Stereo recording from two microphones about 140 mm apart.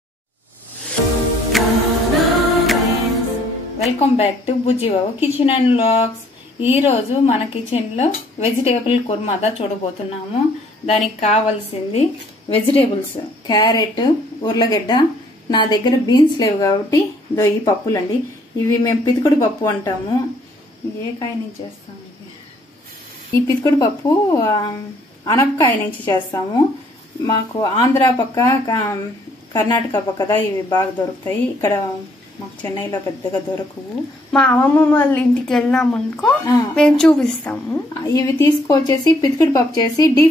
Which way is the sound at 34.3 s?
10° left (ahead or behind).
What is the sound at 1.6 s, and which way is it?
Music, centre (ahead or behind).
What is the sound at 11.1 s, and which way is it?
A woman's voice, 50° left (ahead or behind).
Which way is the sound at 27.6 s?
20° left (ahead or behind).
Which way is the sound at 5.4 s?
45° left (ahead or behind).